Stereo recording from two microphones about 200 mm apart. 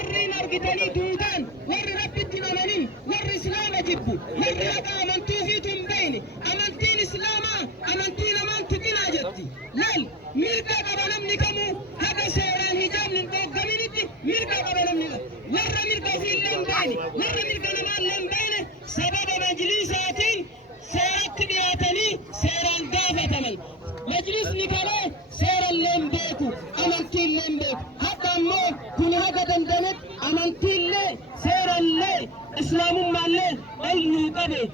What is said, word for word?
argitanii duudaan warri rabbitti amananii warri islaama jibbu warri haqa amantuu fiitu hin beekne amantiin islaamaa amantii namaan tuqinaa jetti laal mirga qaba namni kamuu haga seeraan hijaabni hin dhooggaminitti mirga qaba namni warra mirga ofiillee hin beekne warra mirga namaallee hin beekne sababa majlisaatiin seeratti dhiyaatanii seeraan gaafataman majlisni kalee seerallee hin beeku amantiillee hin beeku hadda ammoo kun haga dandamet amantiillee seerallee islaamummallee ol nuu qabe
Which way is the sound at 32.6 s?
10° left (ahead or behind).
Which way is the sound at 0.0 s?
45° left (ahead or behind).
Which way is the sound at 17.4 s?
45° left (ahead or behind).